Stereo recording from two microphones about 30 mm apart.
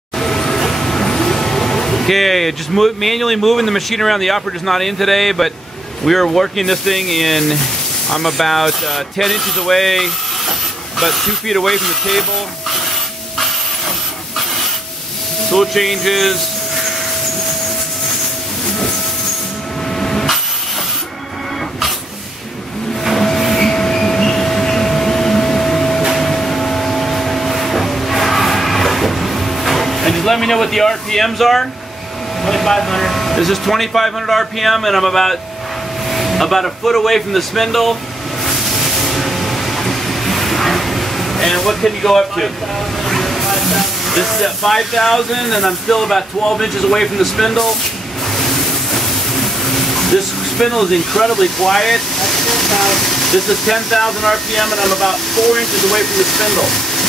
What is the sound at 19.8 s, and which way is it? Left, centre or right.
Hammer, centre.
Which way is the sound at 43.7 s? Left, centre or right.
Centre.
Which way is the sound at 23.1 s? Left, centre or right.
Centre.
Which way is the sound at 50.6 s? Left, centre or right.
Centre.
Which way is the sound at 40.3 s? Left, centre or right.
Centre.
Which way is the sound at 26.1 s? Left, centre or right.
Centre.